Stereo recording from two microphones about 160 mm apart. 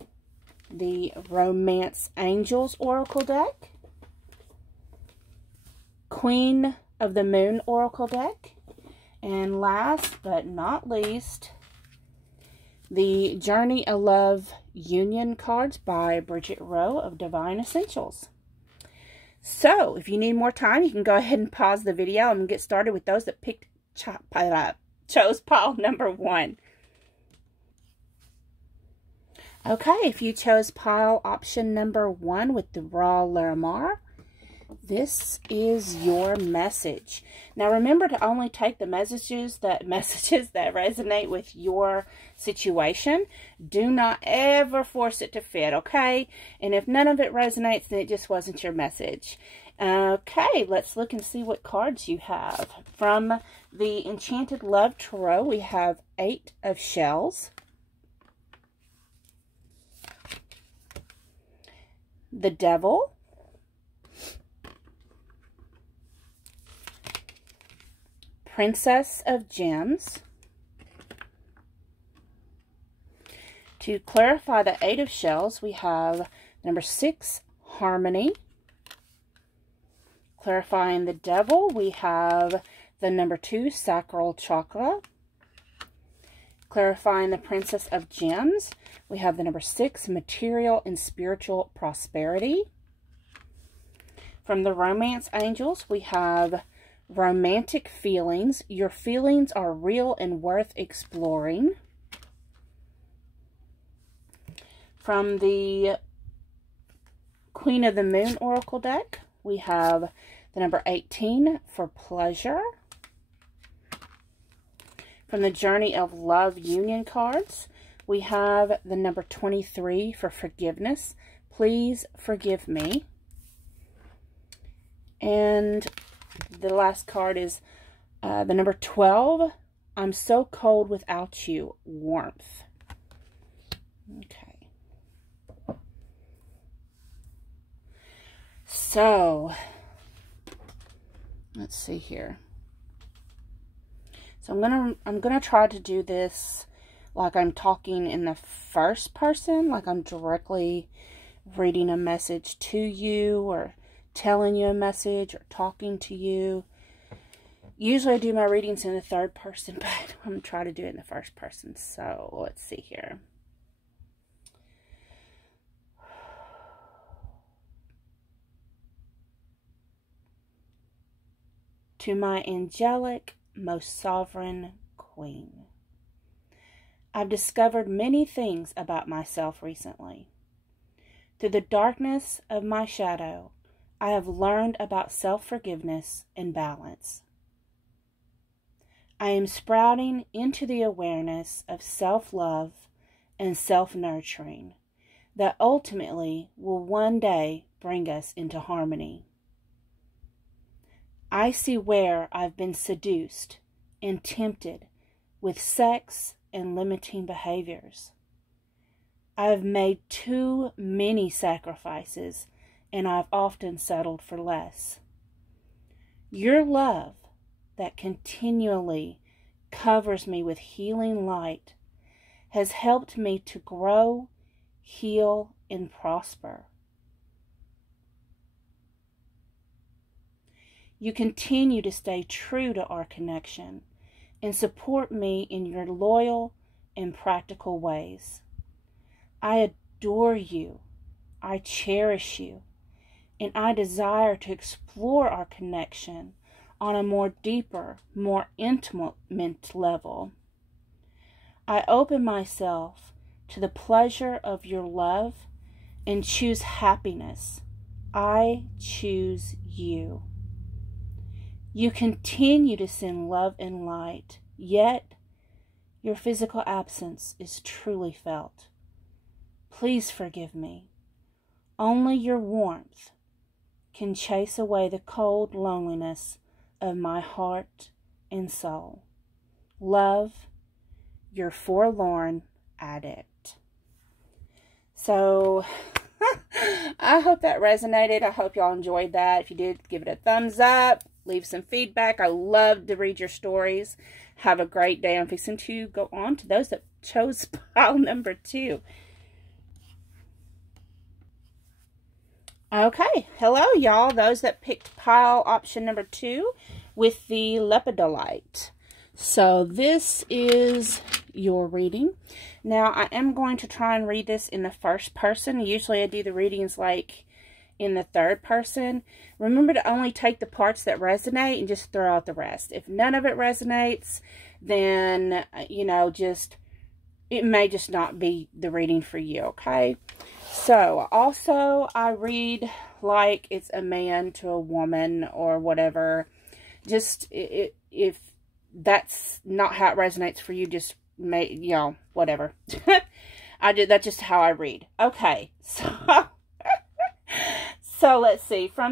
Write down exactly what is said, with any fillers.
the Romance Angels Oracle deck, Queen of the Moon Oracle deck, and last but not least, the Journey of Love Union cards by Bridget Rowe of Divine Essentials. So, if you need more time, you can go ahead and pause the video and get started with those that picked cho uh, chose pile number one. Okay, if you chose pile option number one with the Raw Larimar, this is your message. Now, remember to only take the messages that messages that resonate with your situation. Do not ever force it to fit, okay? And if none of it resonates, then it just wasn't your message. Okay, let's look and see what cards you have. From the Enchanted Love Tarot, we have Eight of Shells, the Devil, Princess of Gems. To clarify the Eight of Shells, we have number six, Harmony. Clarifying the Devil, we have the number two, Sacral Chakra. Clarifying the Princess of Gems, we have the number six, Material and Spiritual Prosperity. From the Romance Angels, we have Romantic Feelings. Your feelings are real and worth exploring. From the Queen of the Moon Oracle deck, we have the number eighteen, For Pleasure. From the Journey of Love Union cards, we have the number twenty-three, For Forgiveness. Please forgive me. And the last card is uh, the number twelve, I'm so cold without you, warmth. Okay. So, let's see here. So I'm gonna I'm gonna try to do this like I'm talking in the first person, like I'm directly reading a message to you or telling you a message or talking to you. Usually I do my readings in the third person, but I'm going to try to do it in the first person. So let's see here. To my angelic, most sovereign queen, I've discovered many things about myself recently. Through the darkness of my shadow, I have learned about self-forgiveness and balance. I am sprouting into the awareness of self-love and self-nurturing that ultimately will one day bring us into harmony. I see where I've been seduced and tempted with sex and limiting behaviors. I've made too many sacrifices, and I've often settled for less. Your love that continually covers me with healing light has helped me to grow, heal, and prosper. You continue to stay true to our connection and support me in your loyal and practical ways. I adore you, I cherish you, and I desire to explore our connection on a more deeper, more intimate level. I open myself to the pleasure of your love and choose happiness. I choose you. You continue to send love and light, yet your physical absence is truly felt. Please forgive me. Only your warmth can chase away the cold loneliness of my heart and soul. Love, your forlorn addict. So, I hope that resonated. I hope y'all enjoyed that. If you did, give it a thumbs up. Leave some feedback. I love to read your stories. Have a great day. I'm fixing to go on to those that chose pile number two. Okay, hello y'all, those that picked pile option number two with the lepidolite. So this is your reading. Now I am going to try and read this in the first person. Usually I do the readings like in the third person. Remember to only take the parts that resonate and just throw out the rest. If none of it resonates, then, you know, just, it may just not be the reading for you, okay? So, also, I read like it's a man to a woman or whatever. Just, it, if that's not how it resonates for you, just, may, you know, whatever. I do, that's just how I read. Okay, so, so let's see. From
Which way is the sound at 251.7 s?
5° left (ahead or behind).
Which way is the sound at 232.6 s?
5° left (ahead or behind).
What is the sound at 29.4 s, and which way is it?
A woman's voice, 5° left (ahead or behind).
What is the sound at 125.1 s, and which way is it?
Speech, 10° left (ahead or behind).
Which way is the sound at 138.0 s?
10° left (ahead or behind).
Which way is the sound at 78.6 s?
Centre (ahead or behind).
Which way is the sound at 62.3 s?
10° left (ahead or behind).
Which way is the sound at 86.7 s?
15° left (ahead or behind).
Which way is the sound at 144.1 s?
15° left (ahead or behind).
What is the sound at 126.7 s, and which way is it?
Speech, 10° left (ahead or behind).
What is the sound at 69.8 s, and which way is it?
Speech, 15° left (ahead or behind).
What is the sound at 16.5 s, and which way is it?
Speech, centre (ahead or behind).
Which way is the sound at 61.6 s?
10° left (ahead or behind).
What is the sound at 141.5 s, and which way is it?
Speech, 25° left (ahead or behind).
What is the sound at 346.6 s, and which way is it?
Gasp, 10° left (ahead or behind).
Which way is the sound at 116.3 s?
15° left (ahead or behind).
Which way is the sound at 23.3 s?
15° left (ahead or behind).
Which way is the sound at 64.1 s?
25° left (ahead or behind).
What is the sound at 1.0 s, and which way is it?
Speech, 15° left (ahead or behind).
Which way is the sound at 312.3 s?
15° left (ahead or behind).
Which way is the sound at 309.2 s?
35° left (ahead or behind).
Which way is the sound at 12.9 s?
15° left (ahead or behind).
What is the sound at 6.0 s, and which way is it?
Speech, 15° left (ahead or behind).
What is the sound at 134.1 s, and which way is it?
Whispering, 10° left (ahead or behind).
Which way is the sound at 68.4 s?
15° left (ahead or behind).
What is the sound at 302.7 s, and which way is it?
Speech, 10° left (ahead or behind).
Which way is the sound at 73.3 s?
15° left (ahead or behind).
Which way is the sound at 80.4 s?
10° left (ahead or behind).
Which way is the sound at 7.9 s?
5° right (ahead or behind).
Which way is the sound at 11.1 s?
Centre (ahead or behind).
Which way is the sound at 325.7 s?
10° left (ahead or behind).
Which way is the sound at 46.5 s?
10° left (ahead or behind).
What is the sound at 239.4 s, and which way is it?
A woman's voice, 5° left (ahead or behind).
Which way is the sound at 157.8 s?
15° left (ahead or behind).